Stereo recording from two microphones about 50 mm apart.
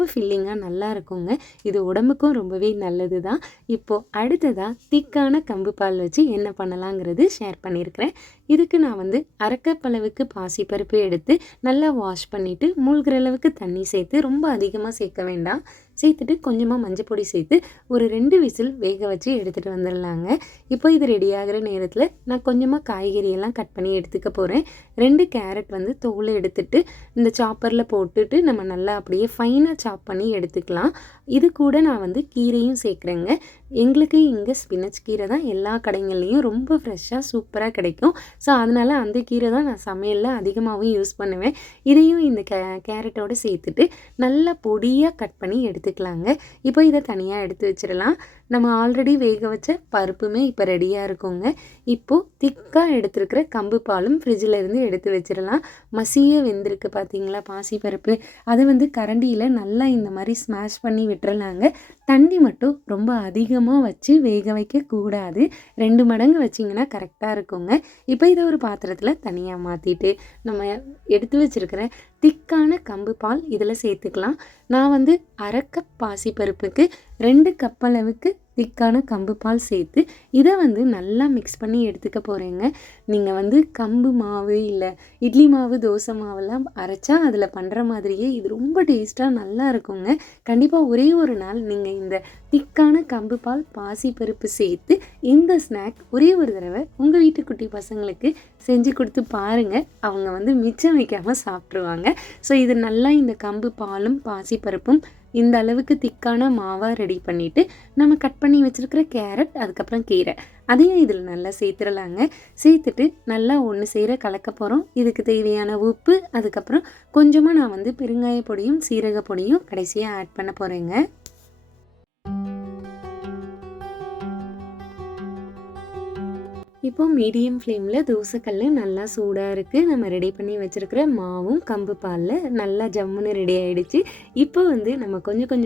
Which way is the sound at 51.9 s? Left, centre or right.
Left.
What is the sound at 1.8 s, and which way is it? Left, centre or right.
Speech, left.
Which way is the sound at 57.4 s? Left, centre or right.
Left.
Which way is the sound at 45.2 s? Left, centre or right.
Left.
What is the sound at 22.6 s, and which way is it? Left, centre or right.
A woman's voice, left.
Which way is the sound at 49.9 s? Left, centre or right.
Left.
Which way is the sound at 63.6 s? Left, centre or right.
Centre.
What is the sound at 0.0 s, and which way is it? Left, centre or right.
Speech, left.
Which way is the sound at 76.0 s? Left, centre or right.
Centre.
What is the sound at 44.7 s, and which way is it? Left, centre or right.
A woman's voice, left.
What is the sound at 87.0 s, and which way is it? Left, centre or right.
A woman's voice, left.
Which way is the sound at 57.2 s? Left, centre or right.
Left.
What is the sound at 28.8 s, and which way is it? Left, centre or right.
A woman's voice, left.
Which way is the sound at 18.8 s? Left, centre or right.
Left.